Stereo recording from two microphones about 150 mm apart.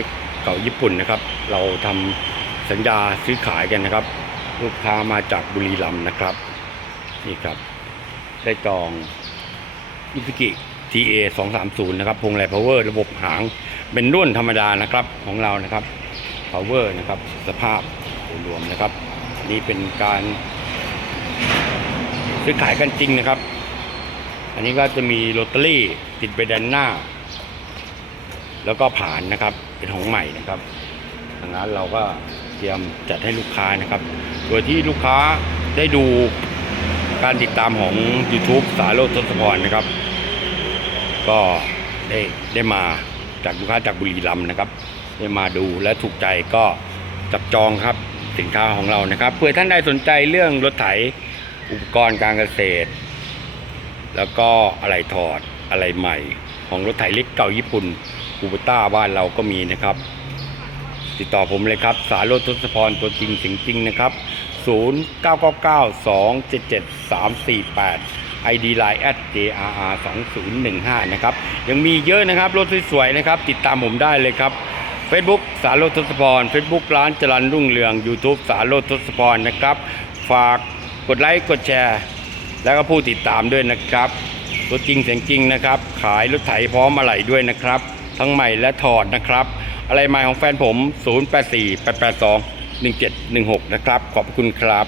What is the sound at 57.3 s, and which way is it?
Speech, 10° right (ahead or behind).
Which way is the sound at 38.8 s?
15° right (ahead or behind).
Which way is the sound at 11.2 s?
15° right (ahead or behind).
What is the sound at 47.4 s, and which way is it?
Speech, 15° right (ahead or behind).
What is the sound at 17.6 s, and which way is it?
Speech, 20° right (ahead or behind).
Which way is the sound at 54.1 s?
10° right (ahead or behind).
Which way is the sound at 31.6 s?
25° right (ahead or behind).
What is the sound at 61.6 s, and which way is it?
Speech, 20° right (ahead or behind).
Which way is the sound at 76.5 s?
15° right (ahead or behind).